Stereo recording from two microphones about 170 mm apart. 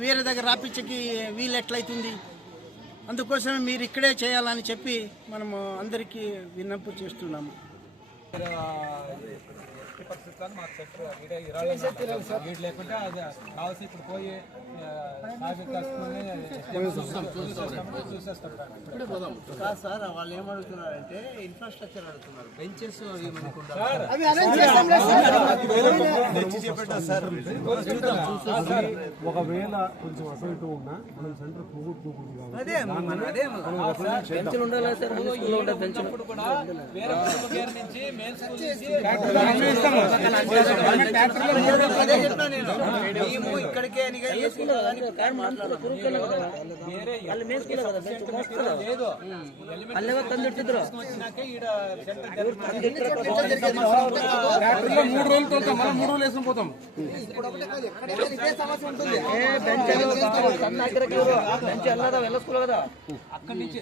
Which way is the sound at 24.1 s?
65° right (ahead or behind).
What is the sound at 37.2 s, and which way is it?
A man's voice, 25° left (ahead or behind).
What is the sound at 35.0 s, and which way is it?
Speech, 55° left (ahead or behind).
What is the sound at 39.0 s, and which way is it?
Speech, 60° left (ahead or behind).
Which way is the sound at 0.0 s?
10° left (ahead or behind).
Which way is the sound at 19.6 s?
5° left (ahead or behind).